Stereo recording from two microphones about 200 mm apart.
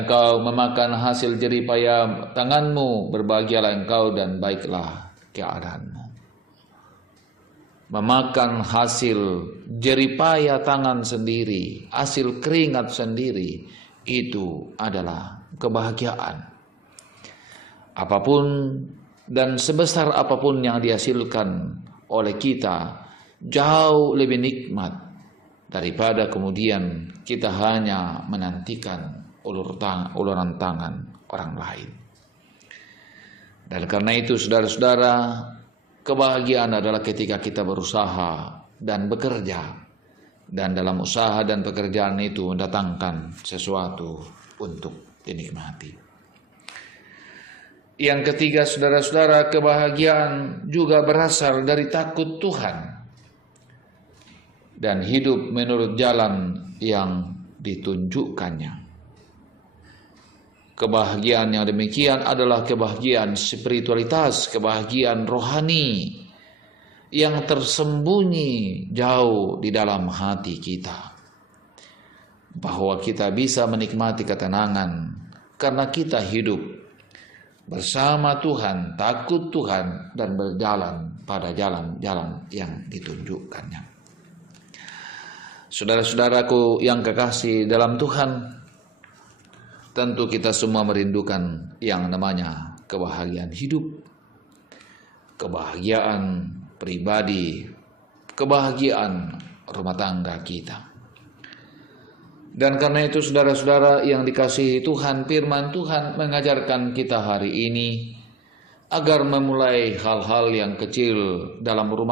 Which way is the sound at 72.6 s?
25° right (ahead or behind).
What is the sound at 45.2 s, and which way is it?
A man's voice, 30° right (ahead or behind).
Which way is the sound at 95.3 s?
25° right (ahead or behind).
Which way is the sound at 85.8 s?
25° right (ahead or behind).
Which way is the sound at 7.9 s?
25° right (ahead or behind).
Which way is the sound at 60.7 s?
20° right (ahead or behind).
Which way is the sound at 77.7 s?
35° right (ahead or behind).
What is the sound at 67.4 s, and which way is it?
A man's voice, 20° right (ahead or behind).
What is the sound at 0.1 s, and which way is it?
A man's voice, 25° right (ahead or behind).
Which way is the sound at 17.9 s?
20° right (ahead or behind).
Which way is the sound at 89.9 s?
25° right (ahead or behind).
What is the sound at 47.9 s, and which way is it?
A man's voice, 30° right (ahead or behind).